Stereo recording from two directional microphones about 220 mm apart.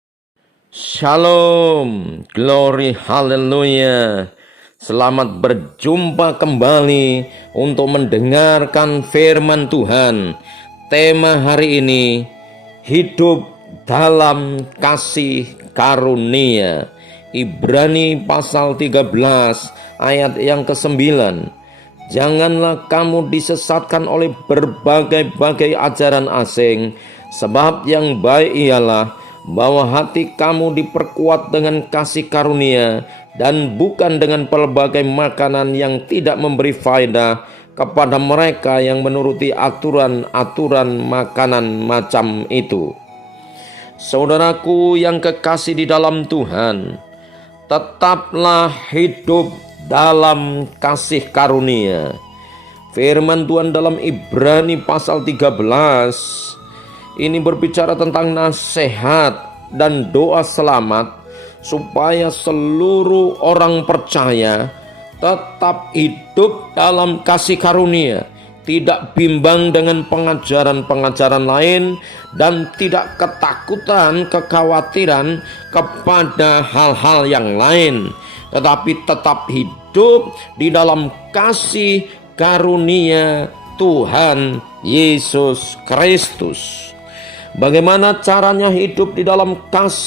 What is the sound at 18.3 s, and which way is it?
A man's voice, 20° left (ahead or behind).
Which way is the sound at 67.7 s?
50° left (ahead or behind).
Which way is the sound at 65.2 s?
20° left (ahead or behind).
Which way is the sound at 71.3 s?
15° left (ahead or behind).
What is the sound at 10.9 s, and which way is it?
Speech, 50° left (ahead or behind).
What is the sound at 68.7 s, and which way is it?
Speech, 20° left (ahead or behind).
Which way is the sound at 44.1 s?
10° left (ahead or behind).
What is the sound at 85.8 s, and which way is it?
Speech, 40° left (ahead or behind).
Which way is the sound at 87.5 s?
20° left (ahead or behind).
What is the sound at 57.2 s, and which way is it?
Speech, 5° left (ahead or behind).